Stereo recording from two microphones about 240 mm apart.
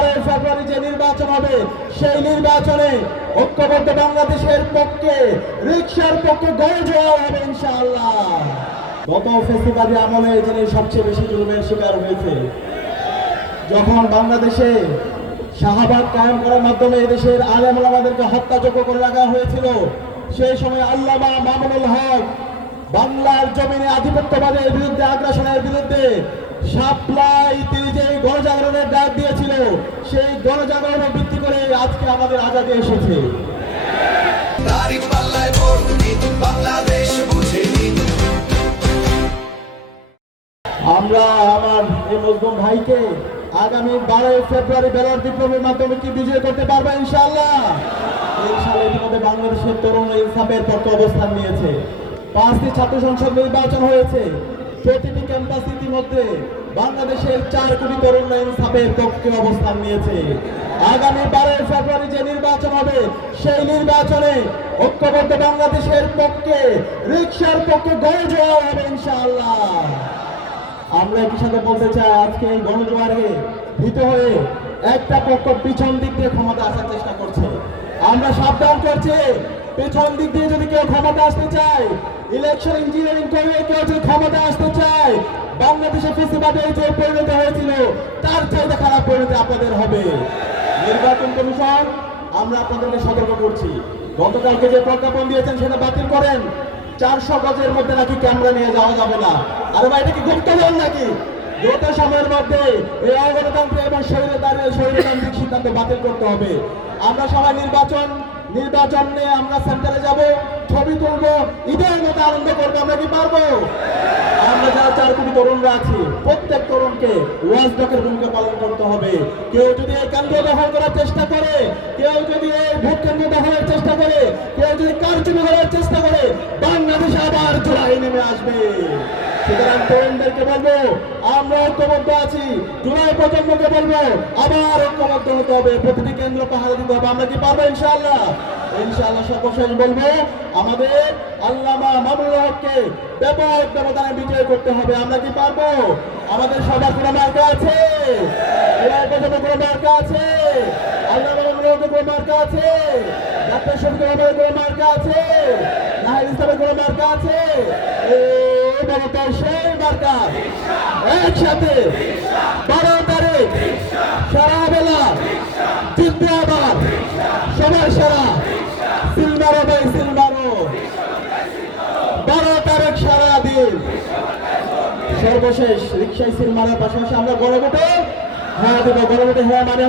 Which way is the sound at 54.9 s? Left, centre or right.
Right.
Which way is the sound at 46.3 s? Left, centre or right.
Right.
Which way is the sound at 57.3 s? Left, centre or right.
Right.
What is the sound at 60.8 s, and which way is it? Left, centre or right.
Speech, right.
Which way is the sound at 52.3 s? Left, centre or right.
Right.